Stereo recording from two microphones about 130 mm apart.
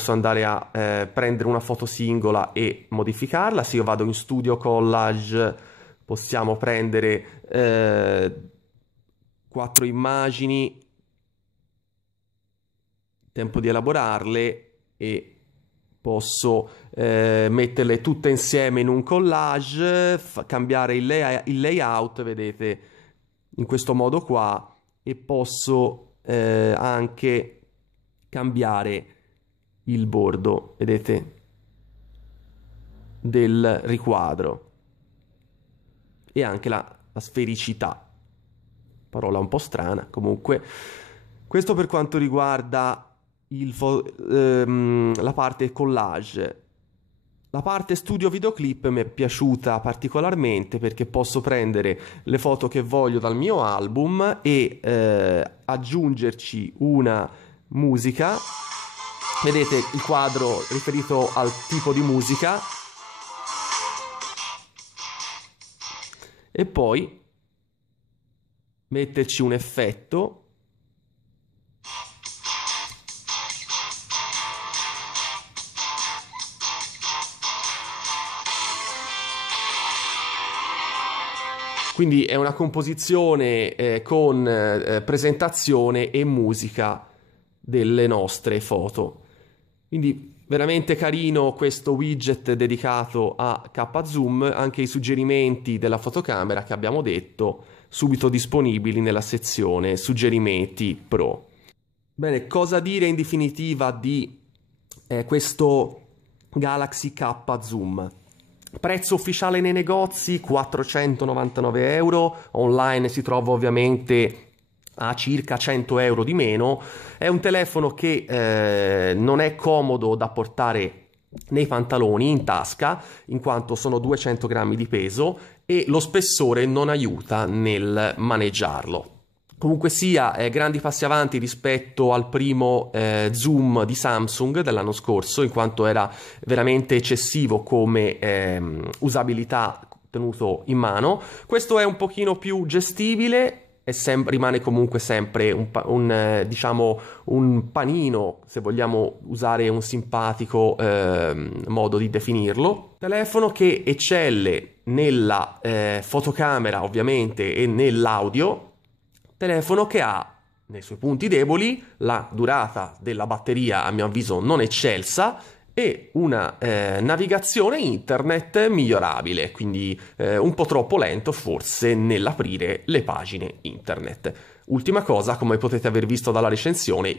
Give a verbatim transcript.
posso andare a eh, prendere una foto singola e modificarla. Se io vado in Studio Collage possiamo prendere eh, quattro immagini, tempo di elaborarle e posso eh, metterle tutte insieme in un collage, cambiare il, lay il layout, vedete, in questo modo qua, e posso eh, anche cambiare il bordo, vedete, del riquadro e anche la, la sfericità, parola un po' strana. Comunque questo per quanto riguarda il ehm, la parte collage. La parte studio videoclip mi è piaciuta particolarmente perché posso prendere le foto che voglio dal mio album e eh, aggiungerci una musica. Vedete il quadro riferito al tipo di musica, e poi metterci un effetto quindi è una composizione eh, con eh, presentazione e musica delle nostre foto. Quindi veramente carino questo widget dedicato a K-Zoom, anche i suggerimenti della fotocamera che abbiamo detto subito disponibili nella sezione suggerimenti pro. Bene, cosa dire in definitiva di eh, questo Galaxy K-Zoom? Prezzo ufficiale nei negozi quattrocentonovantanove euro, online si trova ovviamente a circa cento euro di meno. È un telefono che eh, non è comodo da portare nei pantaloni, in tasca, in quanto sono duecento grammi di peso e lo spessore non aiuta nel maneggiarlo. Comunque sia, eh, grandi passi avanti rispetto al primo eh, zoom di Samsung dell'anno scorso, in quanto era veramente eccessivo come eh, usabilità tenuto in mano. Questo è un pochino più gestibile e rimane comunque sempre un, un, eh, diciamo, un panino, se vogliamo usare un simpatico eh, modo di definirlo. Telefono che eccelle nella eh, fotocamera ovviamente e nell'audio. Telefono che ha nei suoi punti deboli la durata della batteria, a mio avviso non eccelsa, e una eh, navigazione internet migliorabile, quindi eh, un po' troppo lento forse nell'aprire le pagine internet. Ultima cosa, come potete aver visto dalla recensione,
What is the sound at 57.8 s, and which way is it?
A man's voice, 75° left (ahead or behind).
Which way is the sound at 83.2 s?
50° left (ahead or behind).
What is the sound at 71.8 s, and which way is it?
Music, centre (ahead or behind).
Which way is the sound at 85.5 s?
50° left (ahead or behind).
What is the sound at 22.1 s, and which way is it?
A man's voice, 40° left (ahead or behind).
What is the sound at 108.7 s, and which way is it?
Speech, 15° left (ahead or behind).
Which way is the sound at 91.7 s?
35° left (ahead or behind).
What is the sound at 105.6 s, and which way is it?
A man's voice, 50° left (ahead or behind).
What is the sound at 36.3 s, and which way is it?
Speech, 60° left (ahead or behind).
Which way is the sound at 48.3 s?
40° left (ahead or behind).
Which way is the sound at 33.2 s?
50° left (ahead or behind).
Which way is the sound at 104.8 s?
30° left (ahead or behind).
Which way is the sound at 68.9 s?
60° left (ahead or behind).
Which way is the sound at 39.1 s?
70° left (ahead or behind).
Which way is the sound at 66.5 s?
65° left (ahead or behind).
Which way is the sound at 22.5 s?
65° left (ahead or behind).